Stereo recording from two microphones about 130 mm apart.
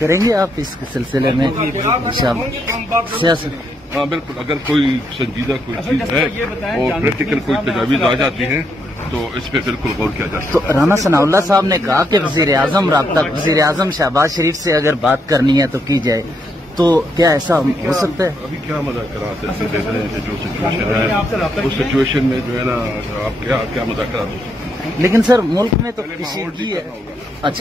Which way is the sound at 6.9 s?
10° right (ahead or behind).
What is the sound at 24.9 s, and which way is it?
A man's voice, 20° right (ahead or behind).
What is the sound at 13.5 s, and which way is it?
Speech, 25° right (ahead or behind).